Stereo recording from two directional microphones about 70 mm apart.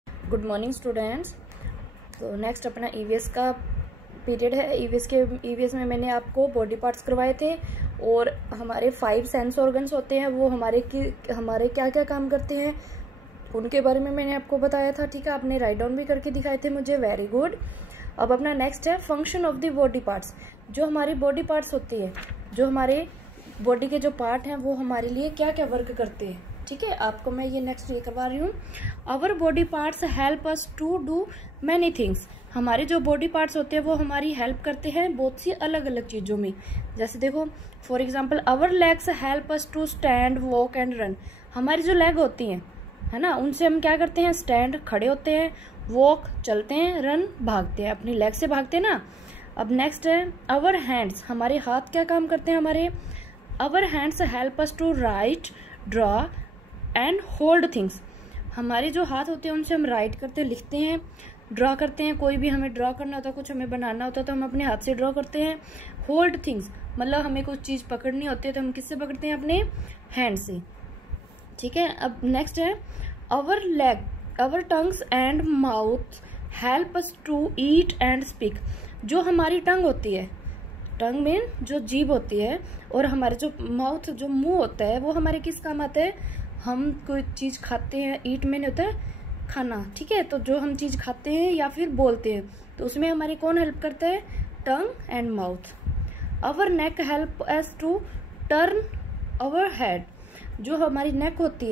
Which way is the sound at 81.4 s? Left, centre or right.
Centre.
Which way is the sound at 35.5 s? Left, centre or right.
Right.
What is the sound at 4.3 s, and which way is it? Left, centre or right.
A woman's voice, right.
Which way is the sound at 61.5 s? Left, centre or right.
Right.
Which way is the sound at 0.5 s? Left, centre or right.
Right.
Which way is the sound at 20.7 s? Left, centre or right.
Right.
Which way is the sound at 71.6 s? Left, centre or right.
Right.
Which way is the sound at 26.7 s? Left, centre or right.
Right.